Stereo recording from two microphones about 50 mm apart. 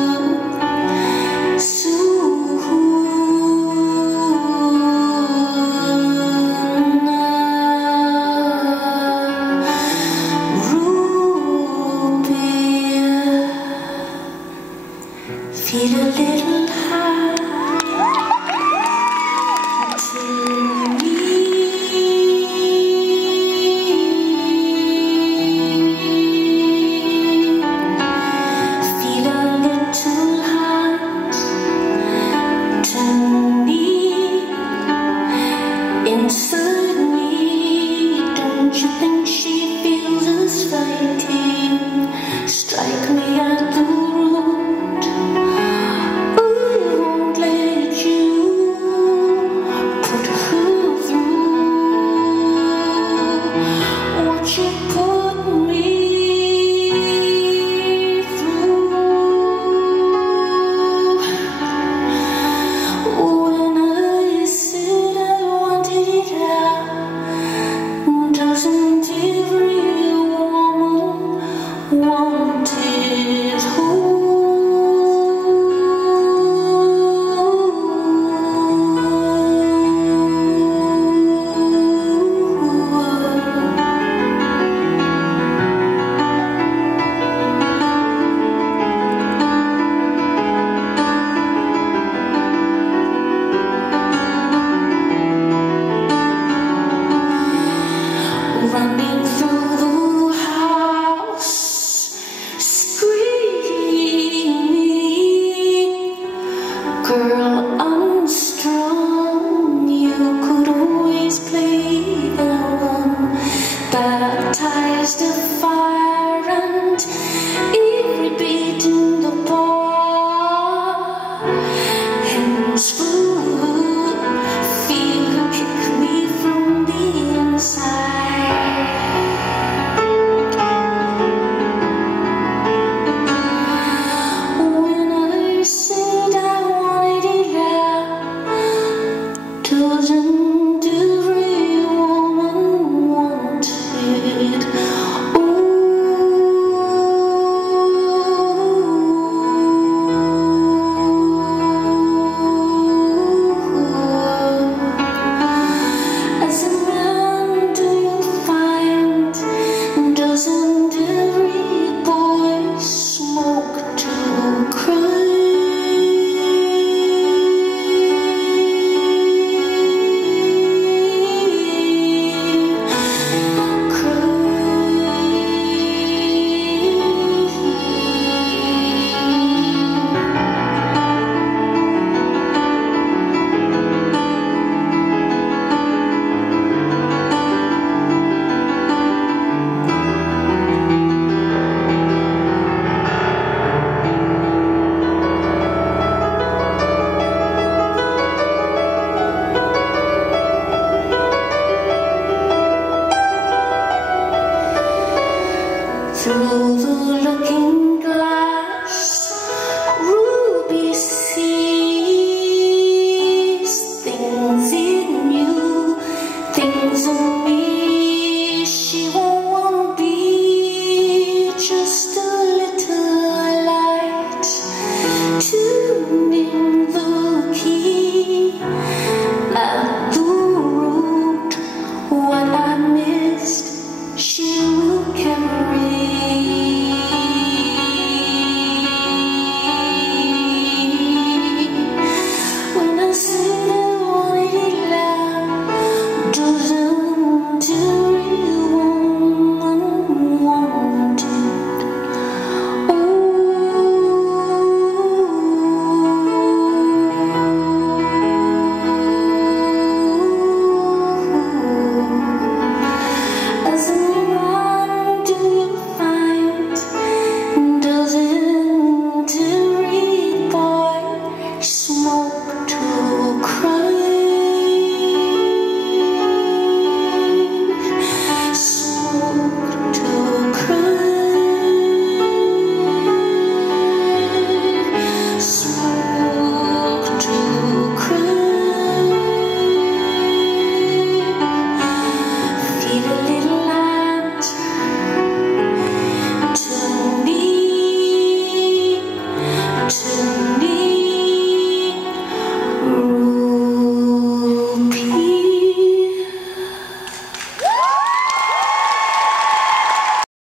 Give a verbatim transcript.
Feel a little high to me. Feel a little hot to me. Inside me, don't you think she feels us fighting? Strike me at the running through the house, screaming, girl, I'm strong. You could always play the one, baptized the fire and every beat in the bar. Henceforth, feel her kick me from the inside. Doesn't every woman want it? As a man, do you find, doesn't every Smoke to cry. Through the looking glass, ruby sees things in you, things in me. She won't wanna be just a little light, tuning the key at the root. What I missed, she will carry.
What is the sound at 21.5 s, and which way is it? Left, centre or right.
Music, left.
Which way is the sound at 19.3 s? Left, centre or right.
Left.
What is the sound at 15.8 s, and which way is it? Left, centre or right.
Music, left.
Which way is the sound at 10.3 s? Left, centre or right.
Left.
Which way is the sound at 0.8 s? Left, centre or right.
Left.